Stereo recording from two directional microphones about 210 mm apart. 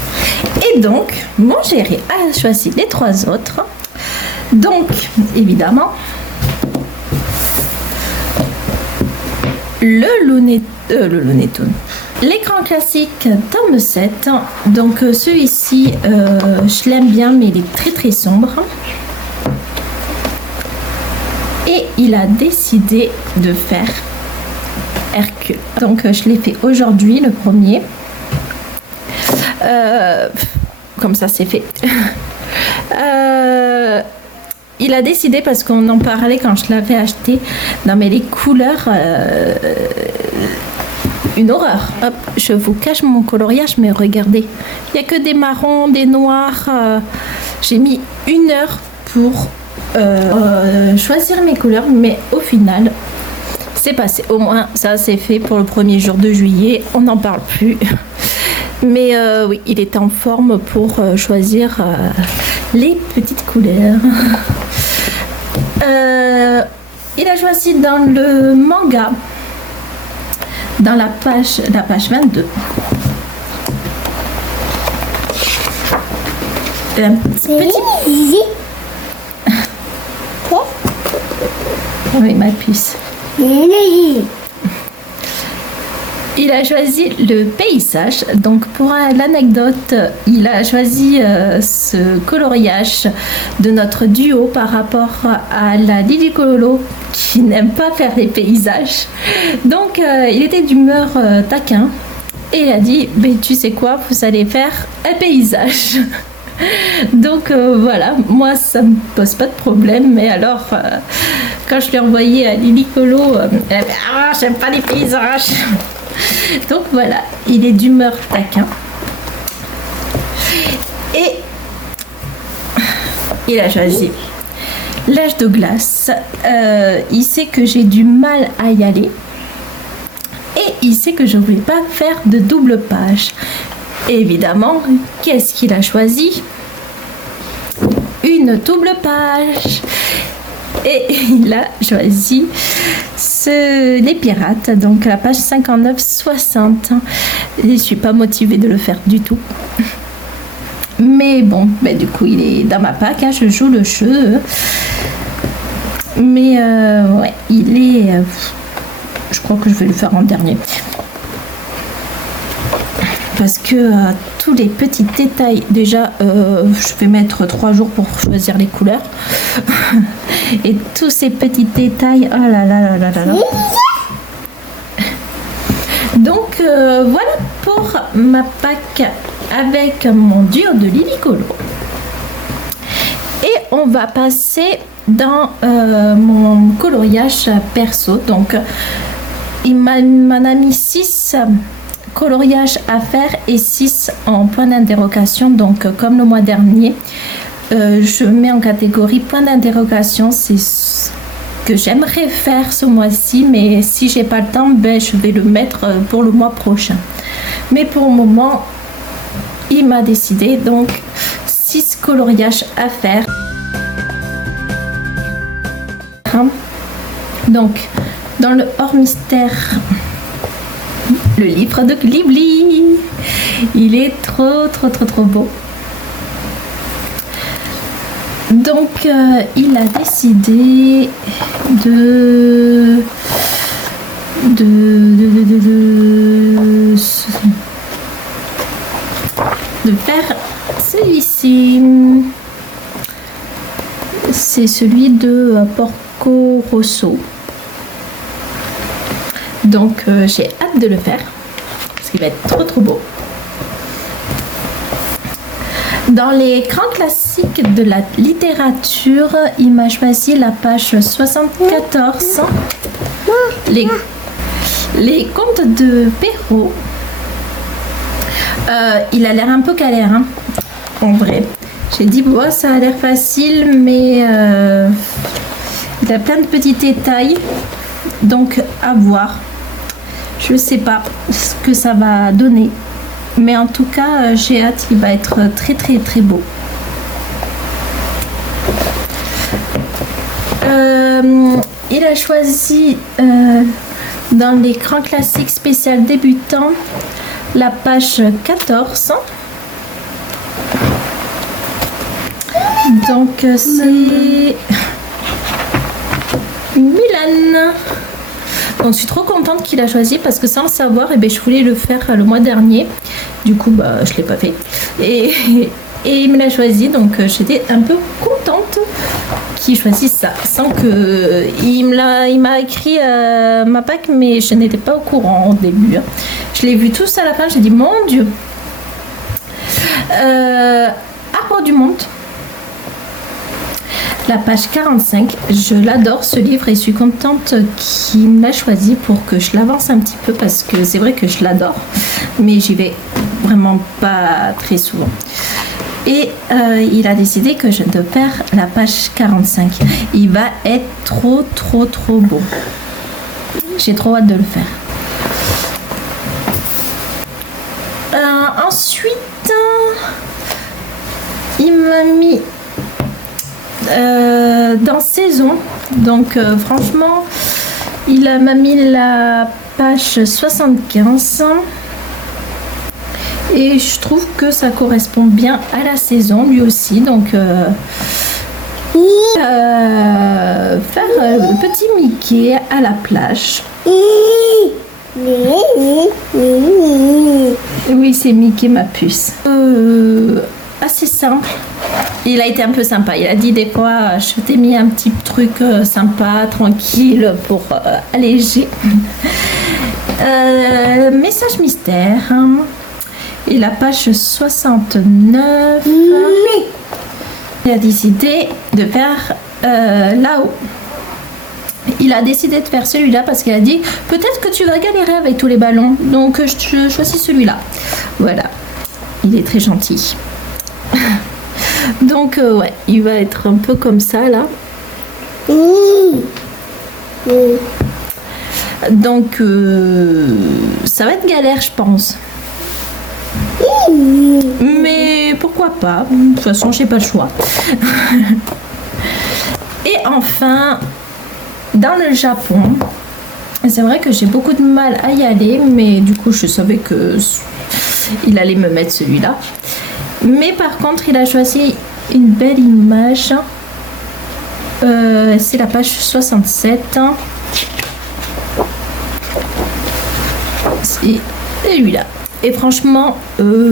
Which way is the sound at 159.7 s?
50° right (ahead or behind).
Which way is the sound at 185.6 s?
55° right (ahead or behind).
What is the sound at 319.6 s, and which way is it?
Speech, 50° right (ahead or behind).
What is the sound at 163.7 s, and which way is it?
Speech, 55° right (ahead or behind).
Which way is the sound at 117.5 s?
55° right (ahead or behind).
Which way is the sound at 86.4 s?
55° right (ahead or behind).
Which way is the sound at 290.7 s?
55° right (ahead or behind).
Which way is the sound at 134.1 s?
55° right (ahead or behind).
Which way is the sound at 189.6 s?
55° right (ahead or behind).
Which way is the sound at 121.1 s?
55° right (ahead or behind).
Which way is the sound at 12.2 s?
55° right (ahead or behind).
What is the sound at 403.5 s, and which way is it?
Speech, 55° right (ahead or behind).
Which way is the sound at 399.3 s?
60° right (ahead or behind).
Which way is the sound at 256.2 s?
55° right (ahead or behind).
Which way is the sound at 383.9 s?
5° left (ahead or behind).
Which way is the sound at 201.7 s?
50° right (ahead or behind).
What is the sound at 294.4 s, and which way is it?
Speech, 55° right (ahead or behind).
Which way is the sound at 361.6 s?
55° right (ahead or behind).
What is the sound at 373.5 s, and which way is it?
Speech, 50° right (ahead or behind).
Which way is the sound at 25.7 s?
50° right (ahead or behind).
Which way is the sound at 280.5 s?
55° right (ahead or behind).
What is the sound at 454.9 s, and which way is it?
Speech, 60° right (ahead or behind).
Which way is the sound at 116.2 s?
55° right (ahead or behind).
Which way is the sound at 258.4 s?
55° right (ahead or behind).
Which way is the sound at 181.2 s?
55° right (ahead or behind).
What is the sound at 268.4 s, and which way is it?
Speech, 55° right (ahead or behind).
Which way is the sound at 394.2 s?
50° right (ahead or behind).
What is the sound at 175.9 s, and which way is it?
A woman's voice, 50° right (ahead or behind).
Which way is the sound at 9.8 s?
50° right (ahead or behind).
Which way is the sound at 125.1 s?
55° right (ahead or behind).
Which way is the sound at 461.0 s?
55° right (ahead or behind).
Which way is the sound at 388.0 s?
50° right (ahead or behind).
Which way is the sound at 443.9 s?
55° right (ahead or behind).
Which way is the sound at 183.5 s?
55° right (ahead or behind).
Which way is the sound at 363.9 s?
55° right (ahead or behind).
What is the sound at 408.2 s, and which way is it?
A woman's voice, 55° right (ahead or behind).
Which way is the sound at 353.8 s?
55° right (ahead or behind).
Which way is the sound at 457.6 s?
30° right (ahead or behind).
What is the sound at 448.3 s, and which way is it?
Speech, 55° right (ahead or behind).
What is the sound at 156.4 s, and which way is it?
A woman's voice, 50° right (ahead or behind).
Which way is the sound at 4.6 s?
50° right (ahead or behind).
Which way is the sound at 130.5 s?
55° right (ahead or behind).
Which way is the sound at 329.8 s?
55° right (ahead or behind).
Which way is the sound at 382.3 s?
50° right (ahead or behind).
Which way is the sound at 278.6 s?
50° right (ahead or behind).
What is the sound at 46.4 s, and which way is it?
A woman's voice, 50° right (ahead or behind).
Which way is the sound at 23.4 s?
55° right (ahead or behind).